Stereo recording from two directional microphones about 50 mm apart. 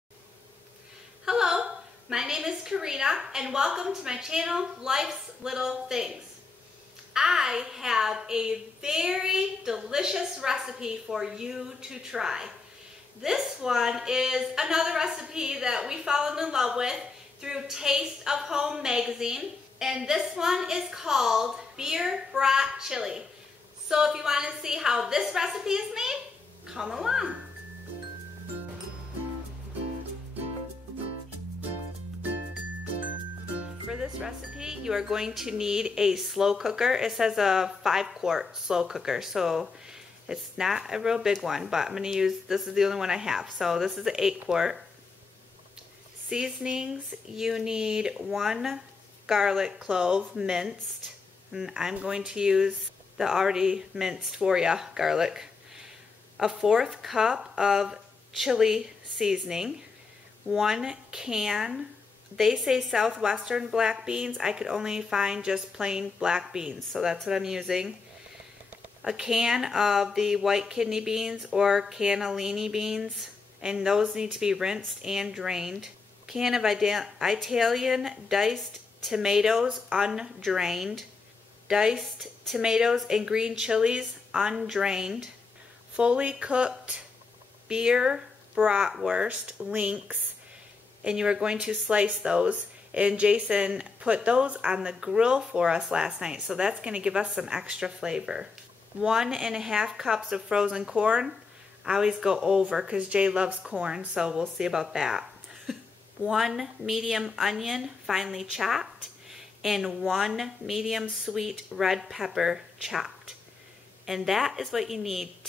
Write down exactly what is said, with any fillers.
Hello, my name is Karina and welcome to my channel, Life's Little Things. I have a very delicious recipe for you to try. This one is another recipe that we fallen in love with through Taste of Home magazine, and this one is called Beer Brat Chili. So if you want to see how this recipe is made, come along. For this recipe, you are going to need a slow cooker. It says a five quart slow cooker, so it's not a real big one, but I'm going to use, this is the only one I have. So this is an eight quart. Seasonings, you need one garlic clove minced, and I'm going to use the already minced for ya garlic. A fourth cup of chili seasoning, one can, they say Southwestern black beans. I could only find just plain black beans, so that's what I'm using. A can of the white kidney beans or cannellini beans, and those need to be rinsed and drained. Can of Italian diced tomatoes, undrained. Diced tomatoes and green chilies, undrained. Fully cooked beer bratwurst links, and you are going to slice those. And Jason put those on the grill for us last night, so that's going to give us some extra flavor. One and a half cups of frozen corn. I always go over because Jay loves corn, so we'll see about that. One medium onion, finely chopped, and one medium sweet red pepper chopped. And that is what you need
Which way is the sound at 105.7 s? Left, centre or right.
Centre.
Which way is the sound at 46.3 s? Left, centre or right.
Centre.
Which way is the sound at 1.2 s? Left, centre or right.
Centre.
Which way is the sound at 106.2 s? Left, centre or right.
Centre.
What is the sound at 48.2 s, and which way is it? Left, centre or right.
A woman's voice, centre.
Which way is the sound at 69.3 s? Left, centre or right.
Centre.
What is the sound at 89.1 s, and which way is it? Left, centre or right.
Speech, right.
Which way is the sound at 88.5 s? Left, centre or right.
Right.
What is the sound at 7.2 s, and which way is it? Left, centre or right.
A woman's voice, centre.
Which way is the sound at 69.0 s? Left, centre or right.
Centre.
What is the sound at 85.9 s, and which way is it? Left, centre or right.
Speech, right.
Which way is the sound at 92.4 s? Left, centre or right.
Right.